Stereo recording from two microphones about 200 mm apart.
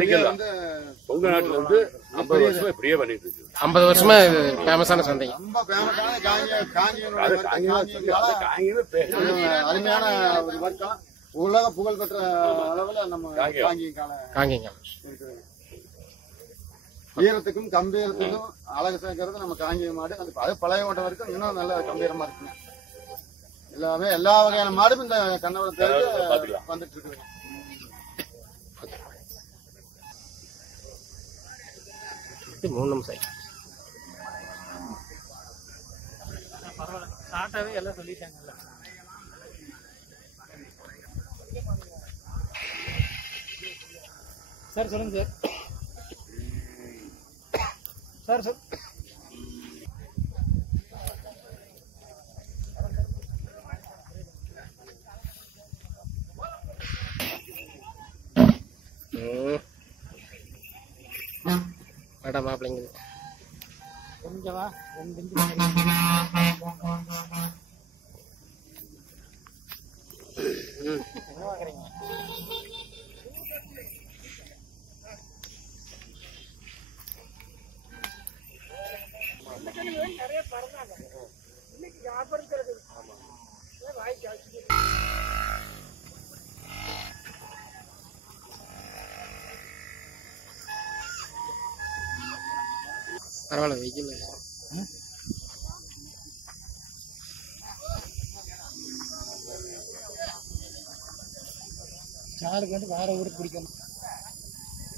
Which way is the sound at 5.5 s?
45° left (ahead or behind).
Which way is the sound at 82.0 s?
50° right (ahead or behind).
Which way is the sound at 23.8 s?
20° left (ahead or behind).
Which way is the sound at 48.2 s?
50° left (ahead or behind).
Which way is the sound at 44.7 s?
30° left (ahead or behind).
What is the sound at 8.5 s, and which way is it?
Speech, 30° right (ahead or behind).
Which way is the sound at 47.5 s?
50° left (ahead or behind).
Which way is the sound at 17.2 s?
40° left (ahead or behind).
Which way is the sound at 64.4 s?
10° right (ahead or behind).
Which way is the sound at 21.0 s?
15° left (ahead or behind).